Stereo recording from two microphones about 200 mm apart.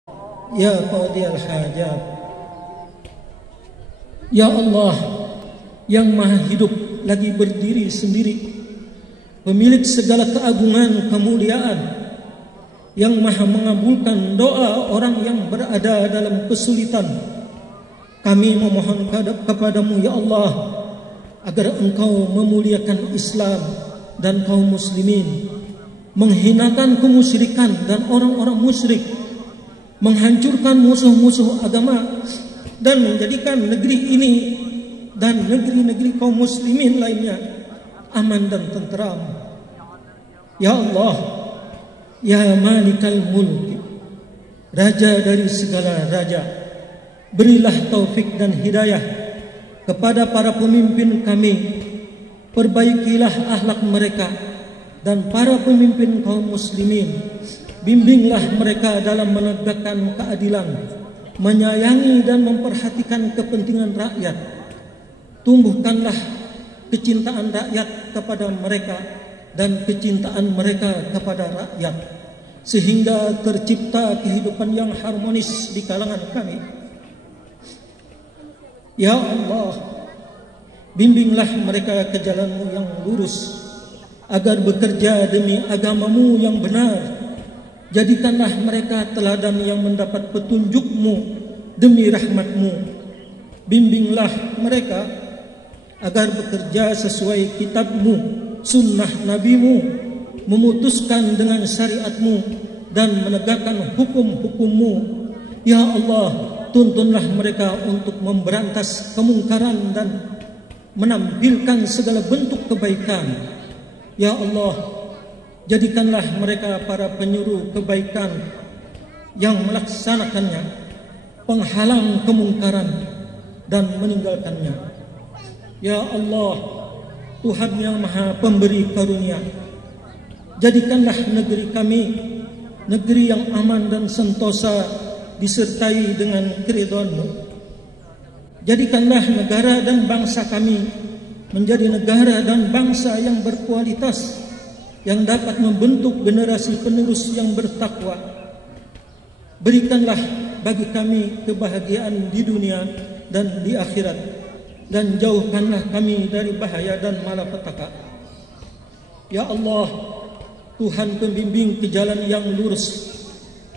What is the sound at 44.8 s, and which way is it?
A man's voice, 15° right (ahead or behind).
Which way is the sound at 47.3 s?
15° right (ahead or behind).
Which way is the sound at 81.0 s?
15° right (ahead or behind).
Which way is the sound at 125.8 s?
15° right (ahead or behind).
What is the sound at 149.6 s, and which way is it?
A man's voice, 15° right (ahead or behind).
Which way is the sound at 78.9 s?
15° right (ahead or behind).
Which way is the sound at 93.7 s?
15° right (ahead or behind).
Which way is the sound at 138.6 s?
15° right (ahead or behind).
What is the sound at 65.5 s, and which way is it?
A man's voice, 15° right (ahead or behind).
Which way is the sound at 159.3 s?
15° right (ahead or behind).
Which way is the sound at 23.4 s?
15° right (ahead or behind).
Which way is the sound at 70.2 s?
15° right (ahead or behind).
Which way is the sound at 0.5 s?
15° right (ahead or behind).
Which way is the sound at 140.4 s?
15° right (ahead or behind).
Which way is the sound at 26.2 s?
15° right (ahead or behind).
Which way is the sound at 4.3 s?
15° right (ahead or behind).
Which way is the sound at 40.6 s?
15° right (ahead or behind).